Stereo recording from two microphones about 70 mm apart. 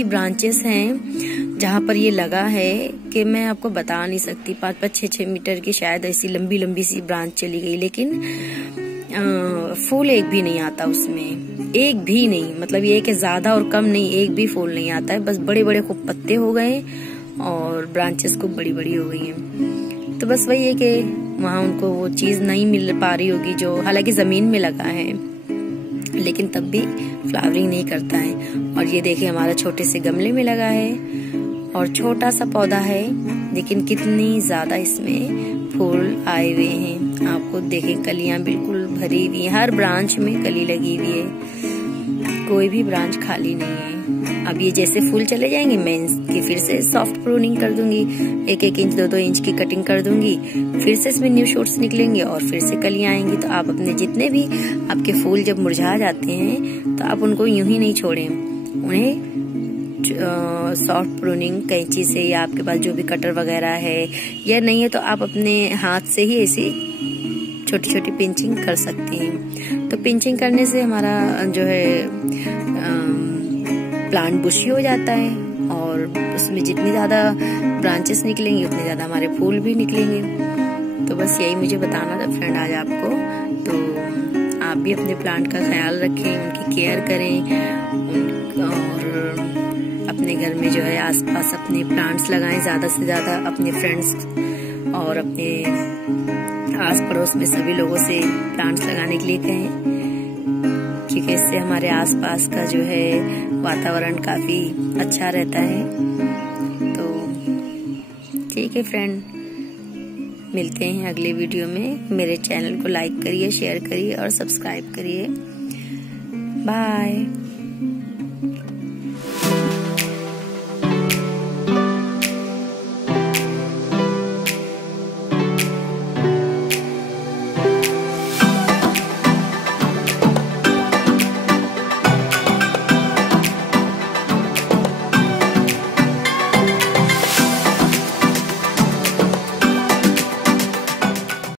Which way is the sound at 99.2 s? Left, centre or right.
Left.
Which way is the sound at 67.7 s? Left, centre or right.
Left.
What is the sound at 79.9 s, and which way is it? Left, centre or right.
Speech, right.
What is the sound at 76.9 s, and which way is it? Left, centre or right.
Speech, left.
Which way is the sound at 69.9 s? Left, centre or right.
Left.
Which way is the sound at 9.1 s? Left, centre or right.
Centre.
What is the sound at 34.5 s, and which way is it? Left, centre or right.
Speech, left.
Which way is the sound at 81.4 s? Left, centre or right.
Centre.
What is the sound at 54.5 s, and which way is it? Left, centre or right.
A woman's voice, left.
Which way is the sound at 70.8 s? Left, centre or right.
Left.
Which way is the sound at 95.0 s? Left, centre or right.
Left.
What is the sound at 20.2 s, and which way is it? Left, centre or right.
A woman's voice, left.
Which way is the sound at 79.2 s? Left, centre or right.
Left.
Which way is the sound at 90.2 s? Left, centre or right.
Left.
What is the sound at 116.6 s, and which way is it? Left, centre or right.
Speech, left.